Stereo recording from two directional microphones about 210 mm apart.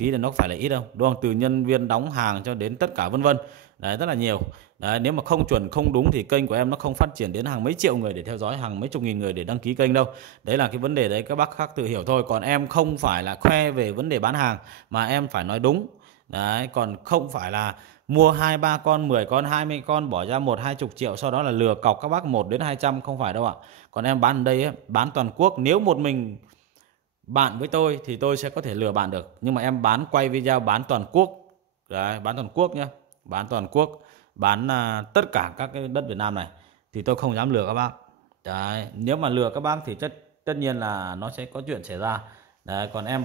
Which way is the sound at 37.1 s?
50° right (ahead or behind).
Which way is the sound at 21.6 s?
35° right (ahead or behind).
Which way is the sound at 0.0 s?
40° right (ahead or behind).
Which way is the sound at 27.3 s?
35° right (ahead or behind).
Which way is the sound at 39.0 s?
30° right (ahead or behind).